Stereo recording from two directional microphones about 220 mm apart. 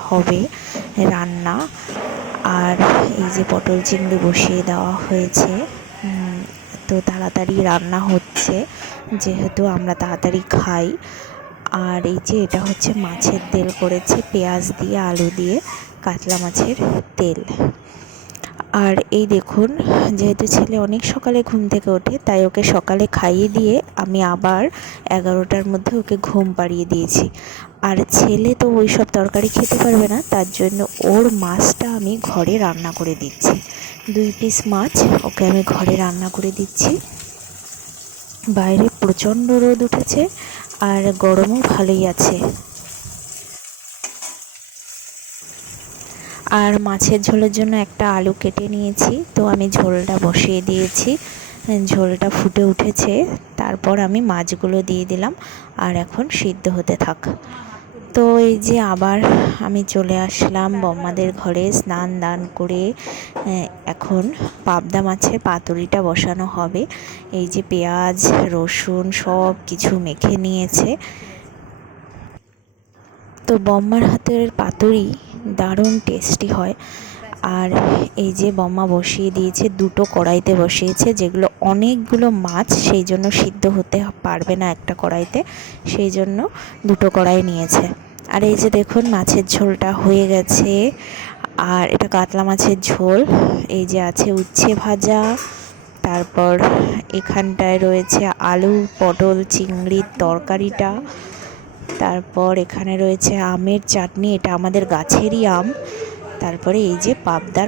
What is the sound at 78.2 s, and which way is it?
Speech, 40° right (ahead or behind).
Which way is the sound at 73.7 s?
45° right (ahead or behind).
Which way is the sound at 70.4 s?
45° right (ahead or behind).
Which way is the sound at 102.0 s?
40° right (ahead or behind).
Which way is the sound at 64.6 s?
45° right (ahead or behind).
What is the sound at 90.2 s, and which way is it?
Speech, 45° right (ahead or behind).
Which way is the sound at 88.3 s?
40° right (ahead or behind).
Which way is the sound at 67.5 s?
40° right (ahead or behind).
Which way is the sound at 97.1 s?
40° right (ahead or behind).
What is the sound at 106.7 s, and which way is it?
Speech, 35° right (ahead or behind).